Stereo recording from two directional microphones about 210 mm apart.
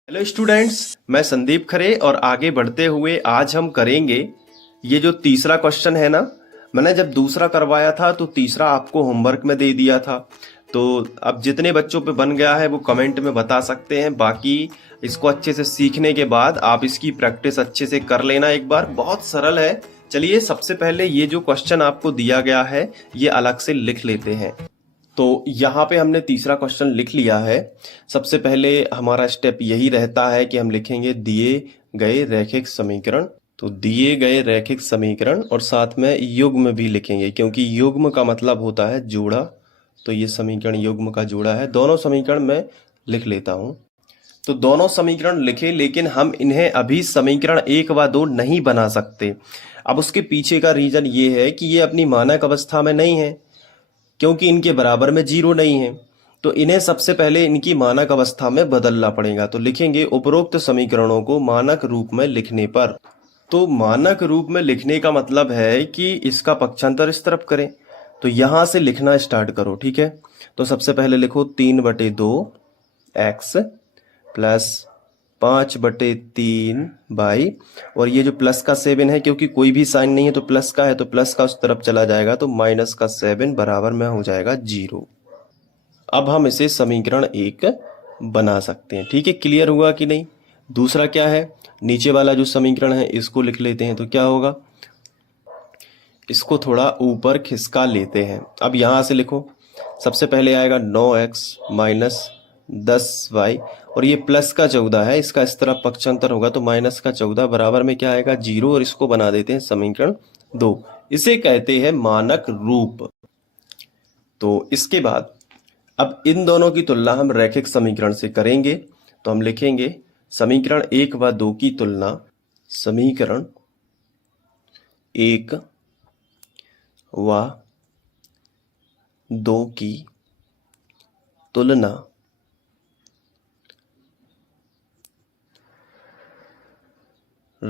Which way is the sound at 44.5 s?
15° left (ahead or behind).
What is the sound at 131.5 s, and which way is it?
Speech, 20° left (ahead or behind).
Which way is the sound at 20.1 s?
Centre (ahead or behind).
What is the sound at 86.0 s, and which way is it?
Speech, 25° left (ahead or behind).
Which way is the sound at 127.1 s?
20° left (ahead or behind).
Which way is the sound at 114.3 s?
15° left (ahead or behind).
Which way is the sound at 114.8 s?
15° left (ahead or behind).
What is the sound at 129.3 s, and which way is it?
Speech, 15° left (ahead or behind).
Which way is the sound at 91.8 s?
25° left (ahead or behind).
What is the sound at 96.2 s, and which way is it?
Speech, 20° left (ahead or behind).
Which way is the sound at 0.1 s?
Centre (ahead or behind).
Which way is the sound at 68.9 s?
15° left (ahead or behind).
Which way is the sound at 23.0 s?
Centre (ahead or behind).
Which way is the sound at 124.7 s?
20° left (ahead or behind).